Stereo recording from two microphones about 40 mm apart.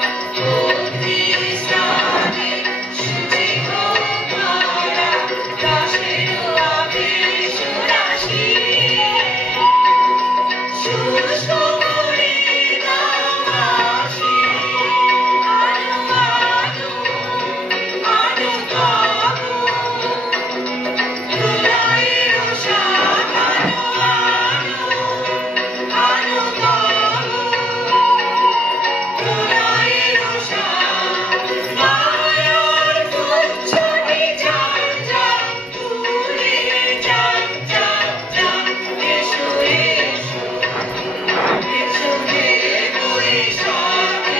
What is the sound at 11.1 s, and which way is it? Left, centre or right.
Music, left.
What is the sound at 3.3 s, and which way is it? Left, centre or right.
Music, left.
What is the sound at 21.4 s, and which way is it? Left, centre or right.
Music, left.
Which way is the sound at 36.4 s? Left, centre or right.
Left.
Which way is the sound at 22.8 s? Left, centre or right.
Left.